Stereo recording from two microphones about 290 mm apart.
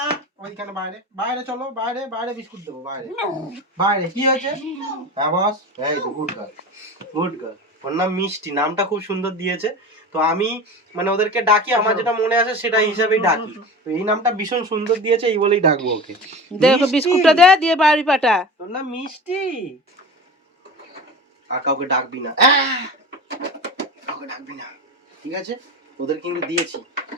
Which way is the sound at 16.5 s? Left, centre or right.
Centre.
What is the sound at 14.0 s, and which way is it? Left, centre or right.
Speech, centre.